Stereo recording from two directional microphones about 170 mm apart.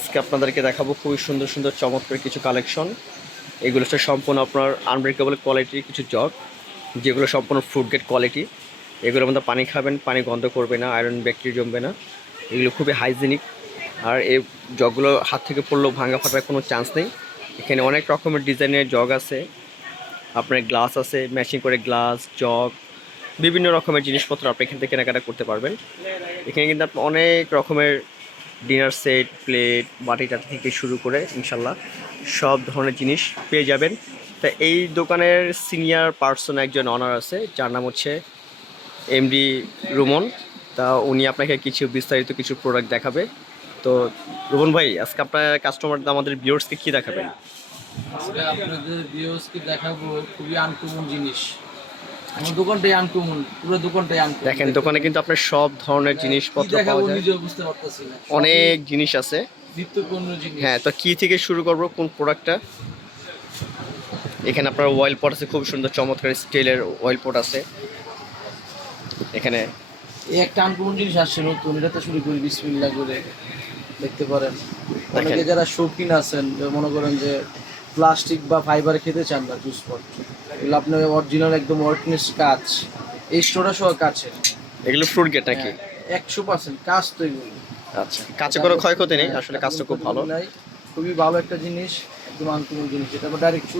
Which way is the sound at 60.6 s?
Centre (ahead or behind).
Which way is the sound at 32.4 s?
Centre (ahead or behind).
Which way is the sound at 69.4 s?
5° left (ahead or behind).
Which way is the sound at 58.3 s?
5° left (ahead or behind).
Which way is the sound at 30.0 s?
Centre (ahead or behind).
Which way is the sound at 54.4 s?
5° left (ahead or behind).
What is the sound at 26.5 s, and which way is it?
Speech, centre (ahead or behind).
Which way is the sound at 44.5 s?
Centre (ahead or behind).